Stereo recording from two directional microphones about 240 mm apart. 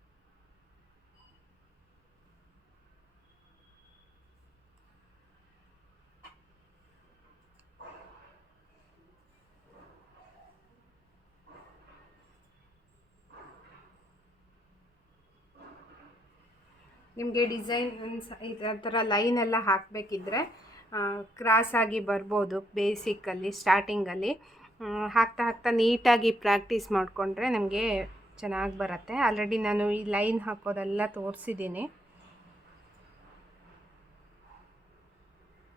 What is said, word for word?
ನಿಮಗೆ ಡಿಸೈನ್ಸ್ ಈ ಥರ ಲೈನ್ ಎಲ್ಲ ಹಾಕಬೇಕಿದ್ರೆ ಕ್ರಾಸಾಗಿ ಬರ್ಬೋದು. ಬೇಸಿಕಲ್ಲಿ ಸ್ಟಾರ್ಟಿಂಗಲ್ಲಿ ಹಾಕ್ತಾ ಹಾಕ್ತಾ ನೀಟಾಗಿ ಪ್ರಾಕ್ಟೀಸ್ ಮಾಡಿಕೊಂಡ್ರೆ ನಮಗೆ ಚೆನ್ನಾಗಿ ಬರುತ್ತೆ. ಆಲ್ರೆಡಿ ನಾನು ಈ ಲೈನ್ ಹಾಕೋದೆಲ್ಲ ತೋರಿಸಿದ್ದೀನಿ.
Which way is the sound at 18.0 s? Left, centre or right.
Left.